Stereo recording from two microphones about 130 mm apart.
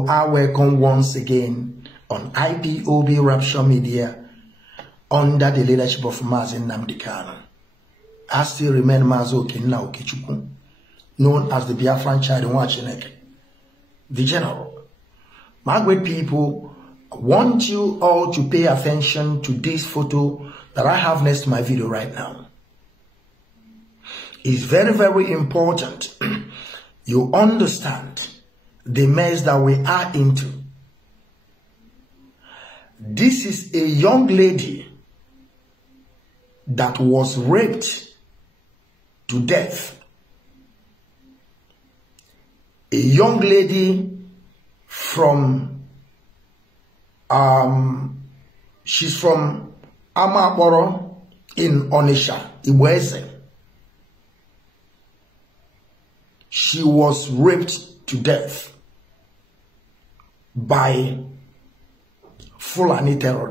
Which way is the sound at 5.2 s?
30° right (ahead or behind).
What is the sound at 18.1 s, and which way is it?
A man's voice, 20° left (ahead or behind).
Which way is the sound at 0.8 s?
30° right (ahead or behind).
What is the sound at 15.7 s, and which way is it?
Speech, 25° left (ahead or behind).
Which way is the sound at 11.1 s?
30° right (ahead or behind).